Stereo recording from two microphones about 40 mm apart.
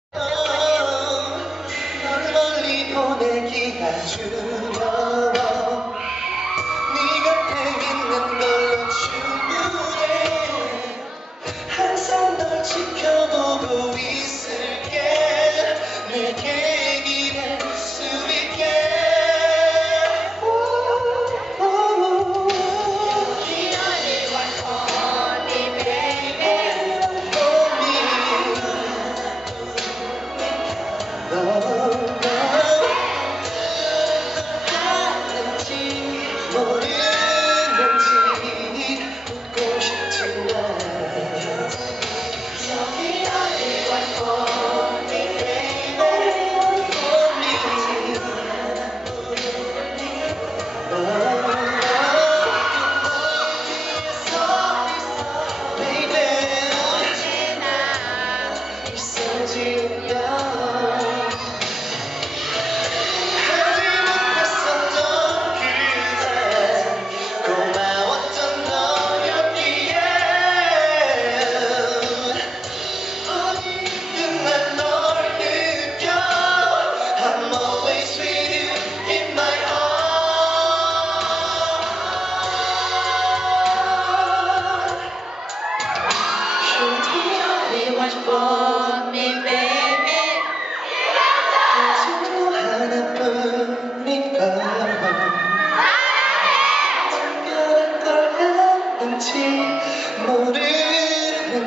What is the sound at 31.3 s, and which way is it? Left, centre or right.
Music, centre.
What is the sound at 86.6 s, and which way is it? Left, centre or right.
Music, centre.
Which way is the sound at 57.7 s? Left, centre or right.
Centre.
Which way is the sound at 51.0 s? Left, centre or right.
Centre.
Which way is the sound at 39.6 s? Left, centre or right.
Centre.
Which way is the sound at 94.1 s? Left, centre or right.
Centre.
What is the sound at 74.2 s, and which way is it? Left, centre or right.
Music, centre.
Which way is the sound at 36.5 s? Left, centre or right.
Centre.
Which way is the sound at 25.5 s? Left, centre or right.
Centre.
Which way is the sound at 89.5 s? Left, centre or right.
Centre.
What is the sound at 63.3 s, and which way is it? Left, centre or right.
Music, centre.